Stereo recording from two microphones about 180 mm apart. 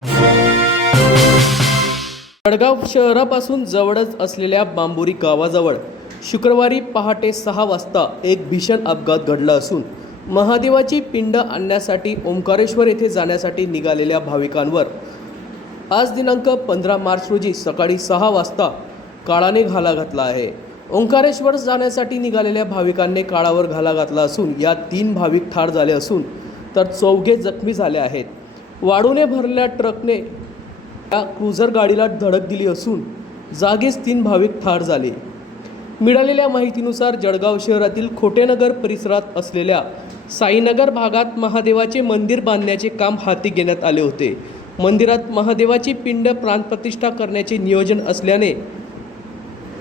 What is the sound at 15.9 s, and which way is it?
Speech, 25° left (ahead or behind).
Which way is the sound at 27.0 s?
25° left (ahead or behind).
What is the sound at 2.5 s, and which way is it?
Speech, 30° left (ahead or behind).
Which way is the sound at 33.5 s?
25° left (ahead or behind).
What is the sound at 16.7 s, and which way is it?
A man's voice, 25° left (ahead or behind).